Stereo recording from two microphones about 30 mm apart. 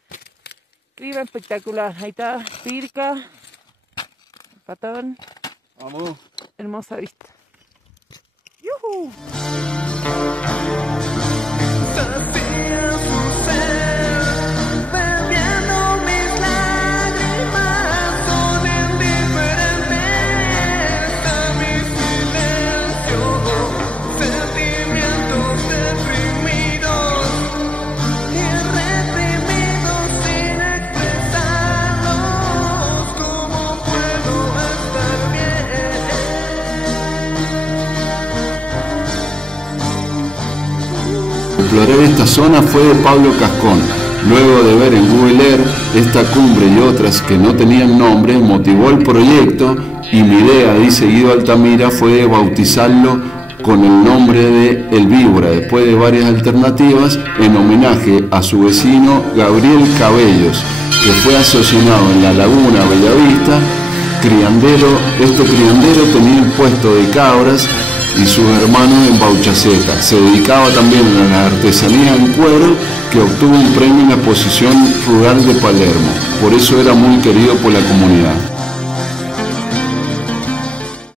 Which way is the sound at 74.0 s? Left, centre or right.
Right.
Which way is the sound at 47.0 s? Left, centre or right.
Centre.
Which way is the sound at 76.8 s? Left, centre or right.
Centre.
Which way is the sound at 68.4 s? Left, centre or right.
Right.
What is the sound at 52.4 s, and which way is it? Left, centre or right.
Speech, centre.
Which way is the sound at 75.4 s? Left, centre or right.
Right.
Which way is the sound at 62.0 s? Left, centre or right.
Right.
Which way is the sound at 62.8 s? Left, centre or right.
Right.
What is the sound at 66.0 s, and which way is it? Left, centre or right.
Music, right.